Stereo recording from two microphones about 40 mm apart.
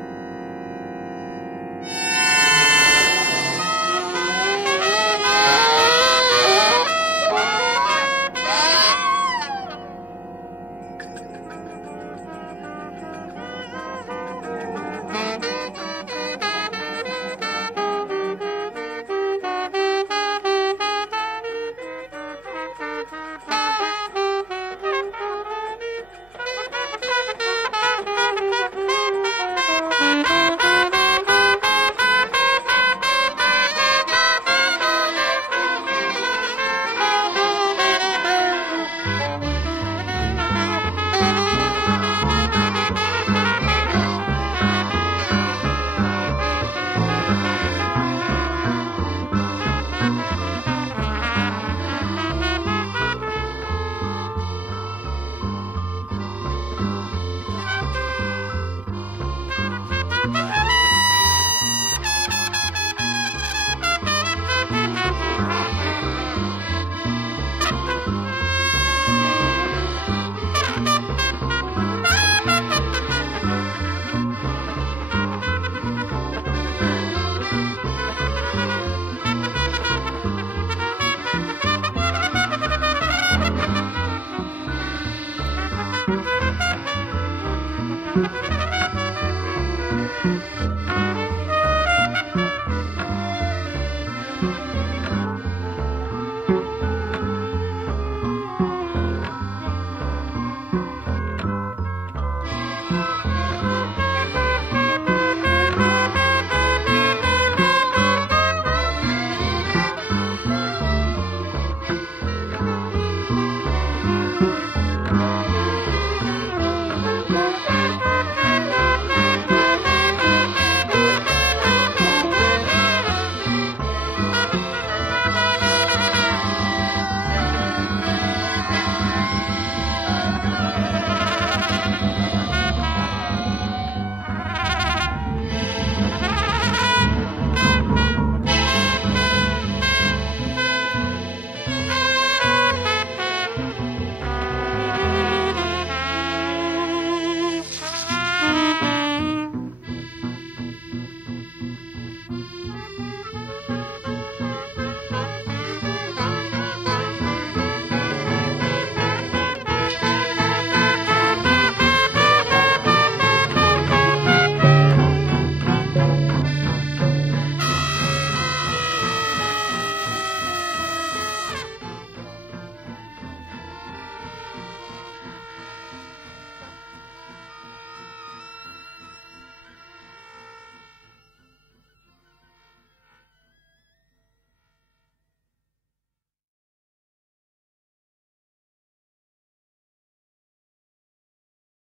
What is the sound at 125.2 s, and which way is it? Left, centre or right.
Music, right.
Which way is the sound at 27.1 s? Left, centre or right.
Right.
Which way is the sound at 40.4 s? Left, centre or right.
Right.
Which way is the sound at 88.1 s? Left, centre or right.
Right.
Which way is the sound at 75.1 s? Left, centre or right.
Right.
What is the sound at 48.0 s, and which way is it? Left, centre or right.
Music, right.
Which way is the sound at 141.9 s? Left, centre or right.
Right.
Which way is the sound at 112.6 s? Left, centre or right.
Right.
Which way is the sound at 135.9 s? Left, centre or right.
Right.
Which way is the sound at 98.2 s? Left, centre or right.
Right.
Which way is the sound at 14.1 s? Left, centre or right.
Right.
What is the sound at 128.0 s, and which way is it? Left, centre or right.
Music, right.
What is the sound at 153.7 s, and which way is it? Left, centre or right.
Music, right.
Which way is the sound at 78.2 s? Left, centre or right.
Right.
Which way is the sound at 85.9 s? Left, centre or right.
Right.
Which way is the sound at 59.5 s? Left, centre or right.
Right.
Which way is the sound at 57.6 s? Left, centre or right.
Right.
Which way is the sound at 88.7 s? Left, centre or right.
Right.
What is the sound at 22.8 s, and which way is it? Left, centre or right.
Music, right.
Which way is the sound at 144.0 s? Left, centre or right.
Right.